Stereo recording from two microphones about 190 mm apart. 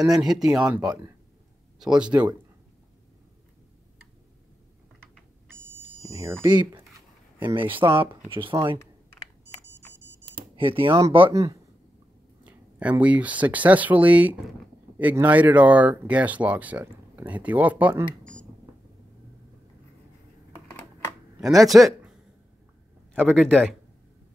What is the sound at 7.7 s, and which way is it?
Speech, 25° right (ahead or behind).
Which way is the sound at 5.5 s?
10° right (ahead or behind).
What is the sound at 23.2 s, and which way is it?
Speech, 5° left (ahead or behind).